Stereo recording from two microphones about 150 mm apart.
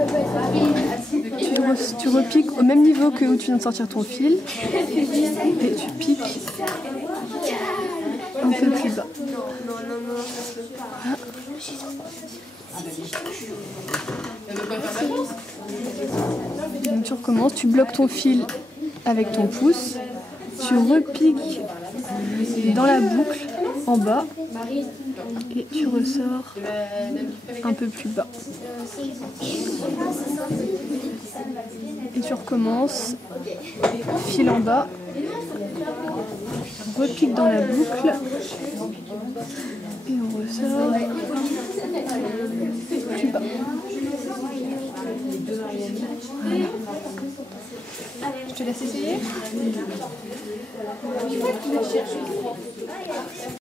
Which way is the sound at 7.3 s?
5° left (ahead or behind).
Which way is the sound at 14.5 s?
5° left (ahead or behind).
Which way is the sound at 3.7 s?
10° left (ahead or behind).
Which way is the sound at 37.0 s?
5° left (ahead or behind).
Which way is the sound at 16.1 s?
20° left (ahead or behind).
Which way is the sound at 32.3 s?
10° left (ahead or behind).